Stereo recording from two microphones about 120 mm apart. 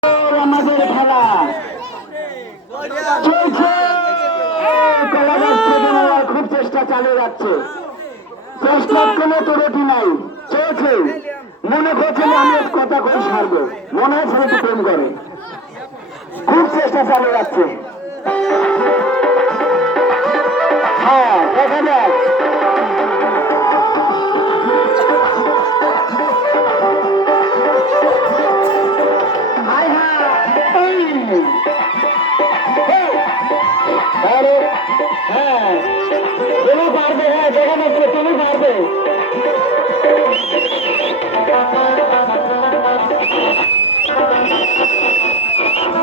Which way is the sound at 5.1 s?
45° left (ahead or behind).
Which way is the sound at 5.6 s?
45° left (ahead or behind).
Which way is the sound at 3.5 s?
35° left (ahead or behind).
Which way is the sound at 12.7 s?
35° left (ahead or behind).